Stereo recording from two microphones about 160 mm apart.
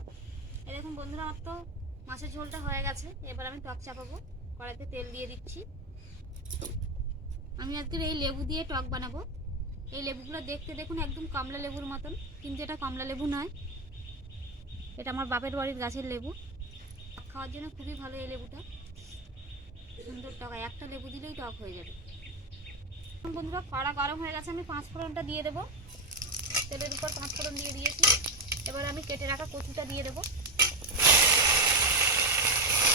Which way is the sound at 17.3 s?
15° right (ahead or behind).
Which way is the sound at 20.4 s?
15° right (ahead or behind).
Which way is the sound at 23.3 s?
20° right (ahead or behind).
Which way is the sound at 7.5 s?
25° right (ahead or behind).